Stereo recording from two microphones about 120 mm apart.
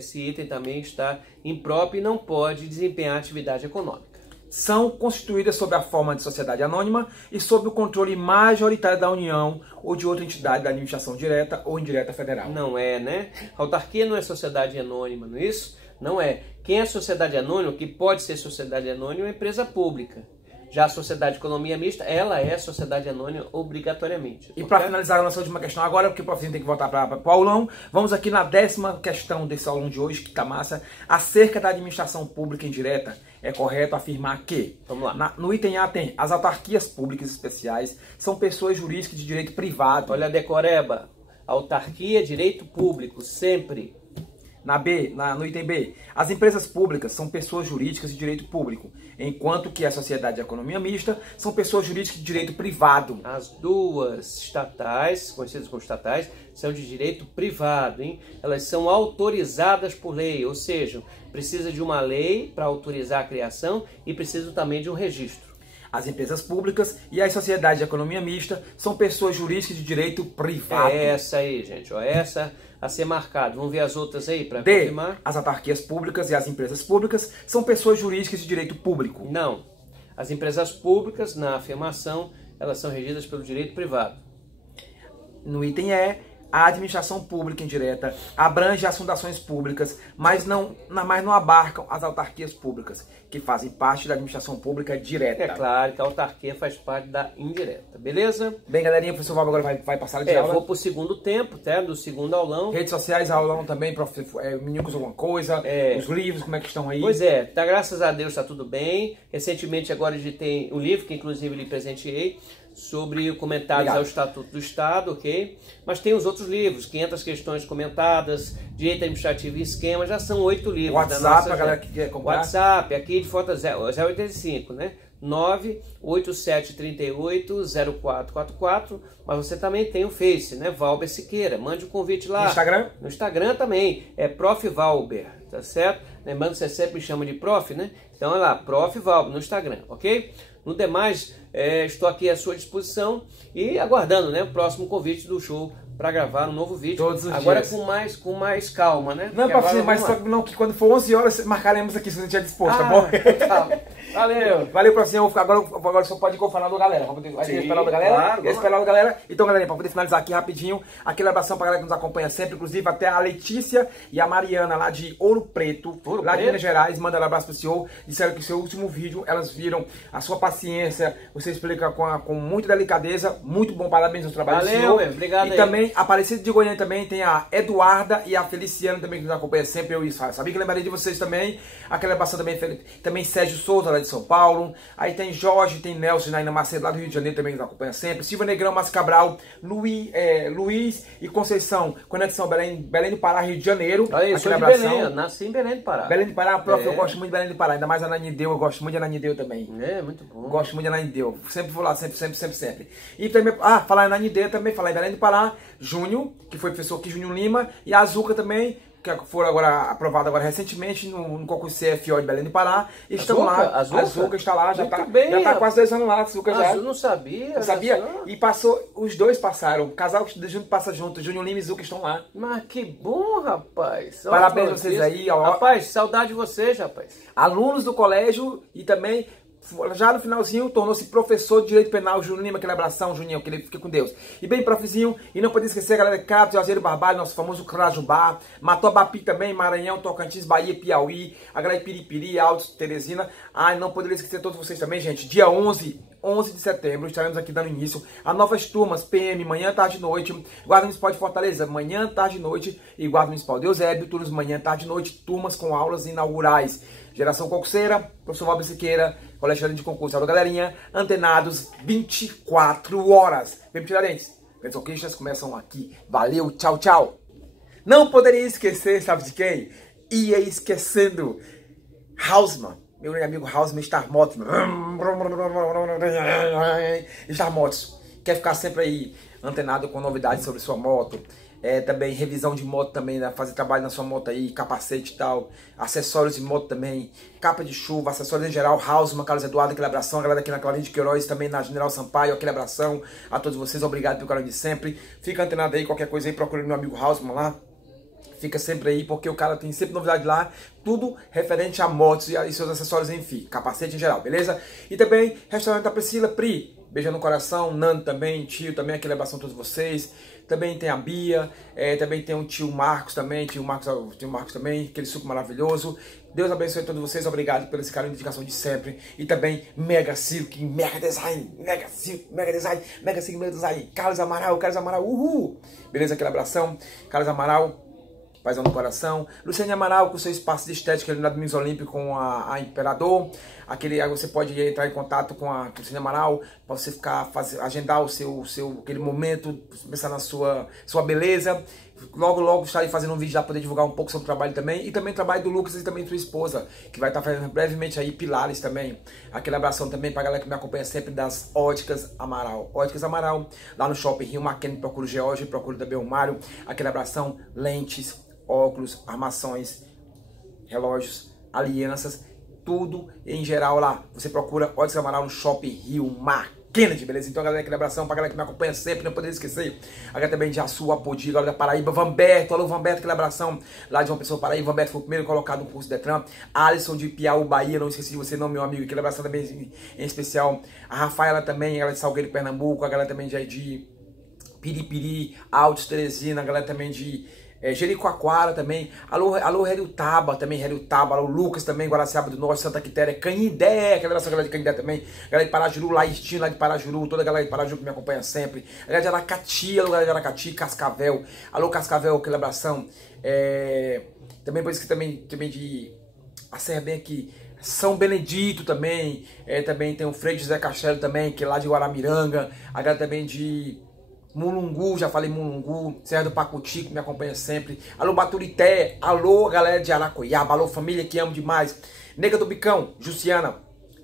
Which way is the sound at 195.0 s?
20° right (ahead or behind).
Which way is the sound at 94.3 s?
15° left (ahead or behind).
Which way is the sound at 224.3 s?
15° left (ahead or behind).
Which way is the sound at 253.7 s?
15° left (ahead or behind).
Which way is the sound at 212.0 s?
15° left (ahead or behind).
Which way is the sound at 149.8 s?
15° left (ahead or behind).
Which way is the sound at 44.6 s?
15° left (ahead or behind).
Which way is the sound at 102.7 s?
15° left (ahead or behind).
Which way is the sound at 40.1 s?
25° right (ahead or behind).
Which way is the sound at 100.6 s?
25° right (ahead or behind).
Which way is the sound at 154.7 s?
15° left (ahead or behind).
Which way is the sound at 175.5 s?
15° left (ahead or behind).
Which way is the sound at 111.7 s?
30° right (ahead or behind).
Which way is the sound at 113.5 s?
25° right (ahead or behind).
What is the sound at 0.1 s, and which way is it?
Speech, 25° right (ahead or behind).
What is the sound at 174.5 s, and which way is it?
Speech, 20° right (ahead or behind).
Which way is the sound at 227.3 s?
15° left (ahead or behind).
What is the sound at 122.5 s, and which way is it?
Speech, 25° right (ahead or behind).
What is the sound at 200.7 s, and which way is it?
Speech, 20° left (ahead or behind).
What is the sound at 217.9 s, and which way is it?
Speech, 10° left (ahead or behind).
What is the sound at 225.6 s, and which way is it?
Speech, 20° right (ahead or behind).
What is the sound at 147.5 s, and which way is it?
Speech, 20° right (ahead or behind).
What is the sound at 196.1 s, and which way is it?
Speech, 15° left (ahead or behind).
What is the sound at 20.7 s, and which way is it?
Speech, 20° right (ahead or behind).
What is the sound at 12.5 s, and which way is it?
Speech, 25° right (ahead or behind).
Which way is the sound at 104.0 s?
30° left (ahead or behind).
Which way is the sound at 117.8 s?
30° right (ahead or behind).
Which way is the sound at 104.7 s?
15° left (ahead or behind).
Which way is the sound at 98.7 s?
15° left (ahead or behind).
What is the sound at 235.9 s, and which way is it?
Speech, 20° left (ahead or behind).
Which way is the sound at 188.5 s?
15° left (ahead or behind).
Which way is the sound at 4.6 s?
15° left (ahead or behind).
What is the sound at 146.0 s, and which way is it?
Speech, 30° right (ahead or behind).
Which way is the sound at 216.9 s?
25° right (ahead or behind).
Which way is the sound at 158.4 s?
10° left (ahead or behind).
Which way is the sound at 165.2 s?
15° left (ahead or behind).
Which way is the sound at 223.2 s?
25° right (ahead or behind).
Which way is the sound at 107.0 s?
25° right (ahead or behind).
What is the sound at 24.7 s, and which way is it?
Speech, 15° left (ahead or behind).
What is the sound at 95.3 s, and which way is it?
Speech, 25° right (ahead or behind).